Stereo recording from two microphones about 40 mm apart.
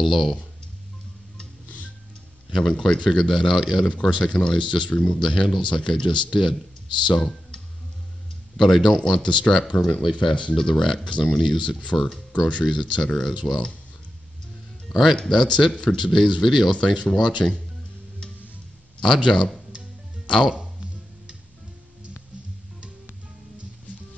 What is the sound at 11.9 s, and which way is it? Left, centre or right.
Speech, left.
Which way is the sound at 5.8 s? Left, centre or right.
Centre.